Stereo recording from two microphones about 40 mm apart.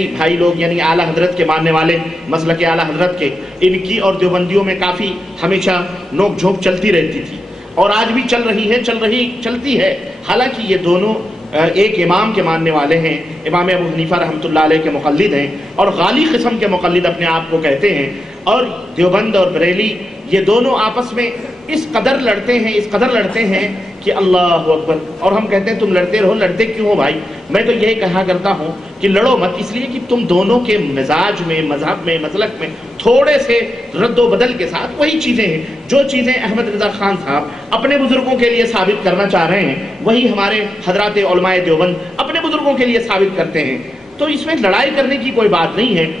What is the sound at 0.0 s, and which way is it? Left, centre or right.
A man's voice, centre.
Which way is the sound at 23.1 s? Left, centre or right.
Centre.